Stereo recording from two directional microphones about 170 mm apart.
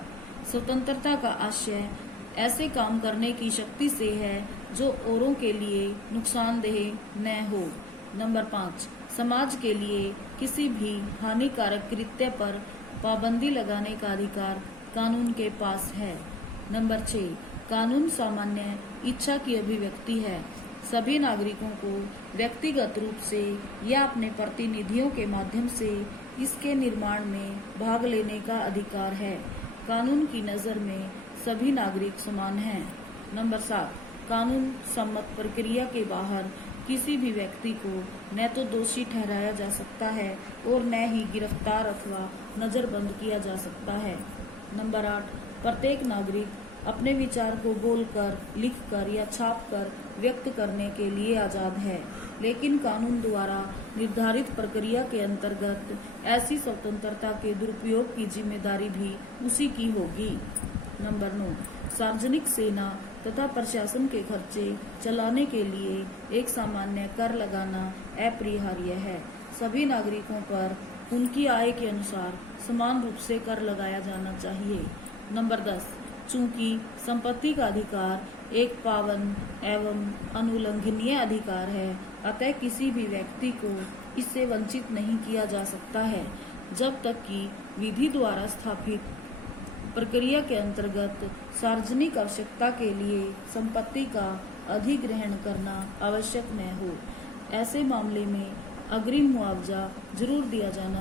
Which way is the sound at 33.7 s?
40° left (ahead or behind).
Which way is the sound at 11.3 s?
50° left (ahead or behind).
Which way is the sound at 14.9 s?
50° left (ahead or behind).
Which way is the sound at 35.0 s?
45° left (ahead or behind).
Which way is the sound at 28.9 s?
55° left (ahead or behind).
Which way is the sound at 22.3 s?
55° left (ahead or behind).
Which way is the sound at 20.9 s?
55° left (ahead or behind).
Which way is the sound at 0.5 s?
55° left (ahead or behind).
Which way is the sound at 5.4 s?
55° left (ahead or behind).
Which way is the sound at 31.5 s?
50° left (ahead or behind).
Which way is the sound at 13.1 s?
55° left (ahead or behind).